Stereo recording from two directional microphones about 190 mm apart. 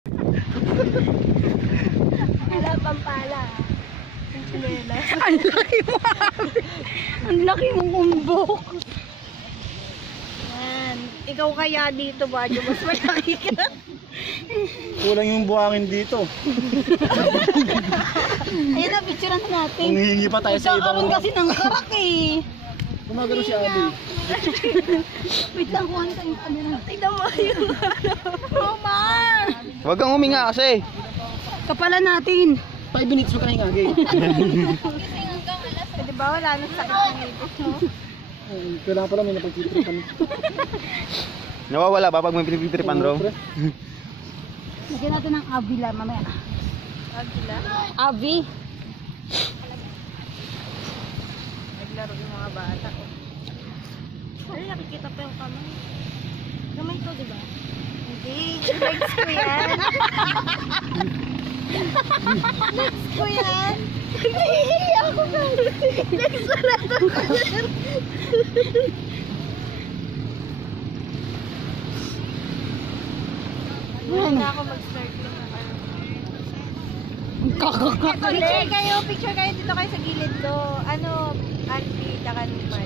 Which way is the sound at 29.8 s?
5° right (ahead or behind).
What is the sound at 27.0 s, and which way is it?
Speech, 15° left (ahead or behind).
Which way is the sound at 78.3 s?
15° left (ahead or behind).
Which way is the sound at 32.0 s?
10° right (ahead or behind).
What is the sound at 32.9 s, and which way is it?
Speech, 25° left (ahead or behind).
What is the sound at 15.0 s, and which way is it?
Speech, 10° left (ahead or behind).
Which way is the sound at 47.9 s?
35° right (ahead or behind).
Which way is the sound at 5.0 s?
5° left (ahead or behind).